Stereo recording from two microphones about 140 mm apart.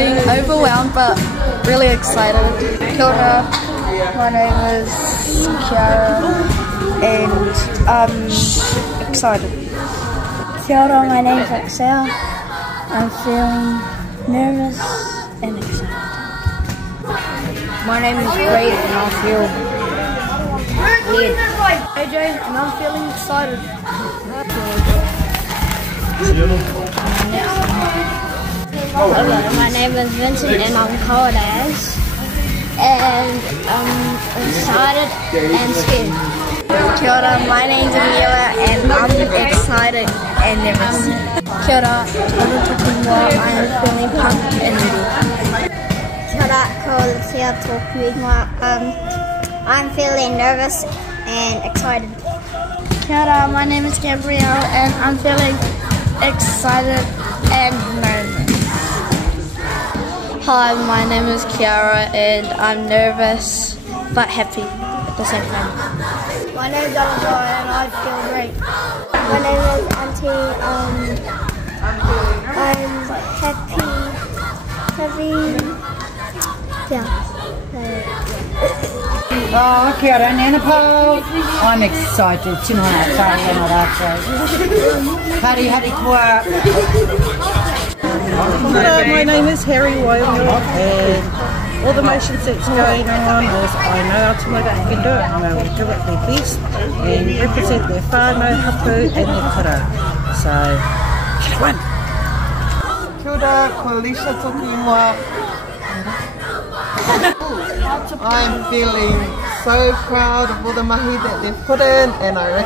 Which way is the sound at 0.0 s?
20° right (ahead or behind).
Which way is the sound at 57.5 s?
25° right (ahead or behind).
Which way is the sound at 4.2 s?
30° right (ahead or behind).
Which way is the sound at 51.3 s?
50° right (ahead or behind).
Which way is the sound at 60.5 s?
30° right (ahead or behind).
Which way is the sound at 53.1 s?
20° right (ahead or behind).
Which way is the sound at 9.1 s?
15° right (ahead or behind).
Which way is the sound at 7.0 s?
20° right (ahead or behind).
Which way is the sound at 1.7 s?
20° right (ahead or behind).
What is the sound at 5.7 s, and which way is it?
Music, 30° right (ahead or behind).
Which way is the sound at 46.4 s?
20° right (ahead or behind).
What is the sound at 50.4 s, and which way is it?
A child's voice, 15° right (ahead or behind).